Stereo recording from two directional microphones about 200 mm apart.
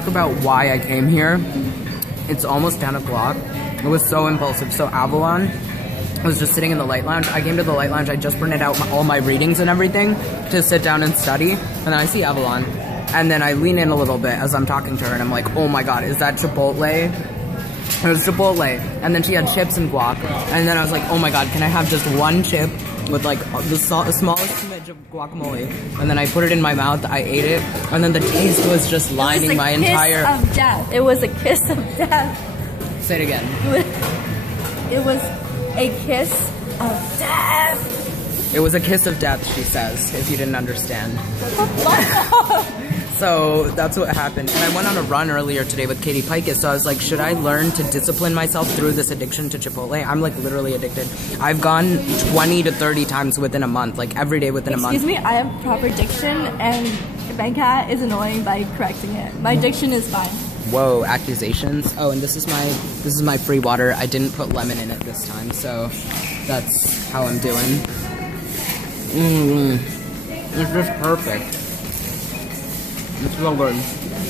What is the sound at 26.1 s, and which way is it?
A woman's voice, 10° left (ahead or behind).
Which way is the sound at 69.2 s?
30° right (ahead or behind).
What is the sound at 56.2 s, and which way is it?
A woman's voice, 10° left (ahead or behind).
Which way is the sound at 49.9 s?
10° left (ahead or behind).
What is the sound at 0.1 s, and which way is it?
Speech, 15° left (ahead or behind).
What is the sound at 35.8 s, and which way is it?
Speech, 5° left (ahead or behind).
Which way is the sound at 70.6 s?
10° left (ahead or behind).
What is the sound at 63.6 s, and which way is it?
Speech, 5° left (ahead or behind).